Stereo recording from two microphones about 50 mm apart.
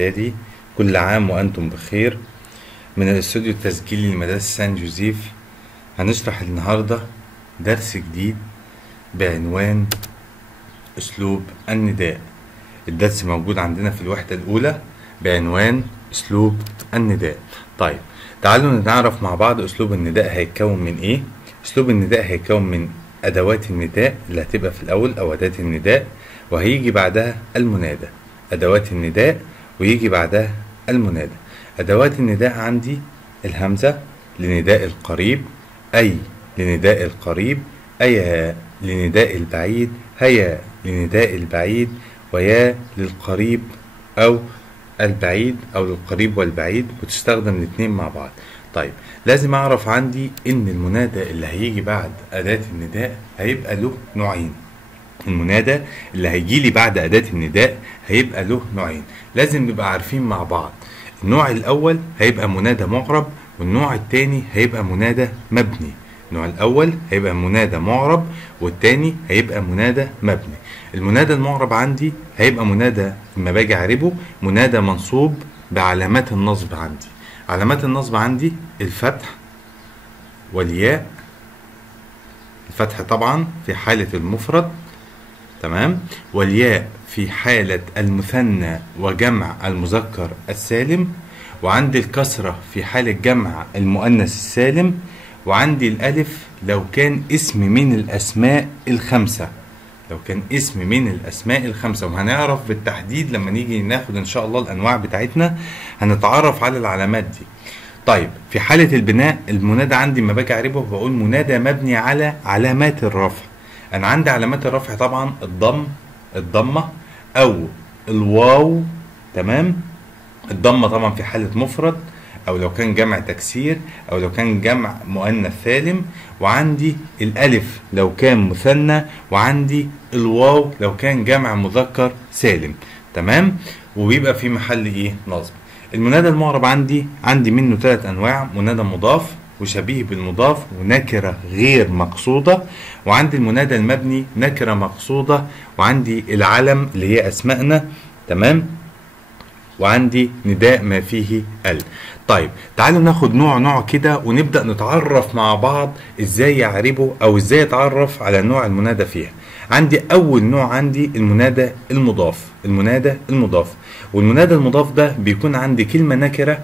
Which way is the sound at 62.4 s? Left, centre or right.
Centre.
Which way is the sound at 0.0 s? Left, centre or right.
Centre.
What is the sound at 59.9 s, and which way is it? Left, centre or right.
Speech, centre.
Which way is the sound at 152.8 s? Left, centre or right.
Centre.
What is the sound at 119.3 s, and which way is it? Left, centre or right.
Speech, centre.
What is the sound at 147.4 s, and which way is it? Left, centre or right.
Speech, centre.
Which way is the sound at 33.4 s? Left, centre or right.
Centre.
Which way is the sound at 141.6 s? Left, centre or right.
Centre.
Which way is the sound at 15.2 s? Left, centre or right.
Centre.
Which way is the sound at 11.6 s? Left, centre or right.
Left.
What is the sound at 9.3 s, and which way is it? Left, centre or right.
Speech, centre.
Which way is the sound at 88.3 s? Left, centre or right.
Centre.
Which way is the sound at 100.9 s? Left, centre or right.
Centre.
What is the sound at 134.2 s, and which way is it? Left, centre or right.
Speech, centre.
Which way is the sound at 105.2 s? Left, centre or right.
Centre.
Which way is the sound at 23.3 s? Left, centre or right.
Centre.